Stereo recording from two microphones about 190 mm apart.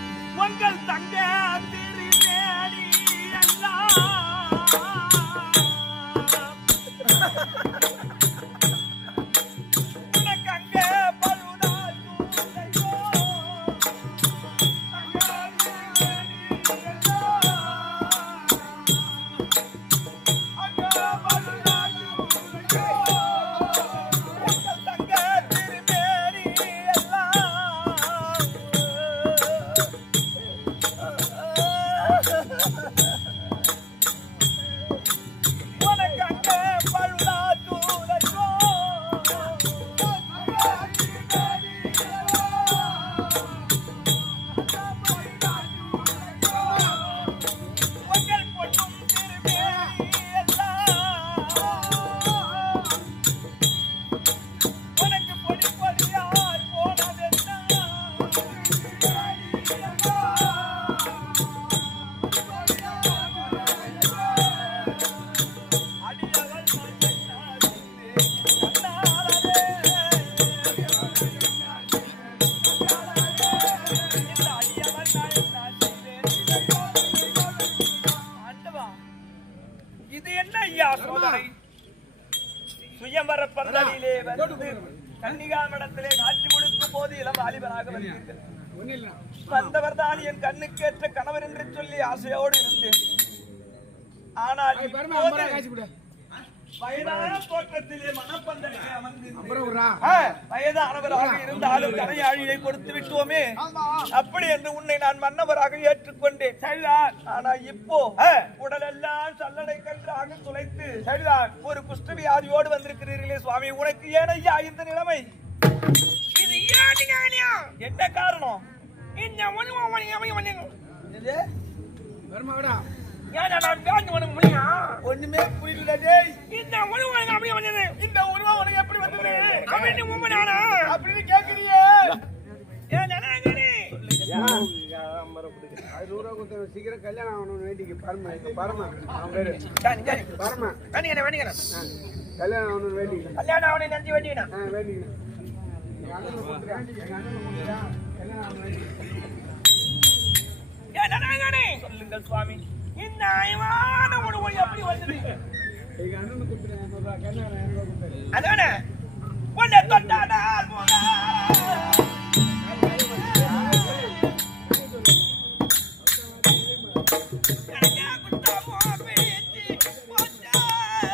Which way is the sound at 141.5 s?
25° right (ahead or behind).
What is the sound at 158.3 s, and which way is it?
Speech, 5° left (ahead or behind).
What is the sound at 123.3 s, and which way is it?
Speech, 10° left (ahead or behind).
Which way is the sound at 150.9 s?
Centre (ahead or behind).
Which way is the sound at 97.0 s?
25° right (ahead or behind).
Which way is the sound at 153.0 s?
10° left (ahead or behind).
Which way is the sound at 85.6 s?
5° right (ahead or behind).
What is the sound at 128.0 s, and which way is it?
A man's voice, 20° left (ahead or behind).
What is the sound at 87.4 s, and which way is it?
A man's voice, 5° right (ahead or behind).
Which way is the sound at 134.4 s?
5° right (ahead or behind).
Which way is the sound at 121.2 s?
20° left (ahead or behind).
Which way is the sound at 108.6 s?
Centre (ahead or behind).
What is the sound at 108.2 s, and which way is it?
Speech, 15° left (ahead or behind).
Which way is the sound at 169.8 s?
15° left (ahead or behind).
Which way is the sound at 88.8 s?
30° right (ahead or behind).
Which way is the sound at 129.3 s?
25° left (ahead or behind).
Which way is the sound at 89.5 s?
5° right (ahead or behind).